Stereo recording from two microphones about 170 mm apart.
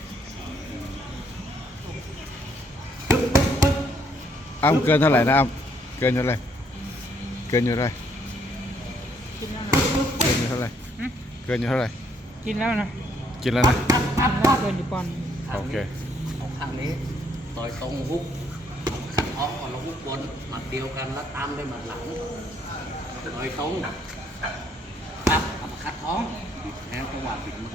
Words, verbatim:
อ้ำเกินเท่าไหร่นะอ้ำเกินเท่าไหร่เกินอยู่เท่าไหร่เกินอยู่เท่าไหร่เกินอยู่เท่าไหร่กินแล้วนะกินแล้วนะเกินอยู่ปอนโอเคเอาข้างนี้ต่อยตรงฮุกขัดออกก่อนแล้วฮุกบนหมัดเดียวกันแล้วตามด้วยหมัดหลังต่อยตรงปั๊บขัดท้องแทงจังหวะปิด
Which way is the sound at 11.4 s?
5° left (ahead or behind).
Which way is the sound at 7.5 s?
20° left (ahead or behind).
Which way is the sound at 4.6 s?
10° left (ahead or behind).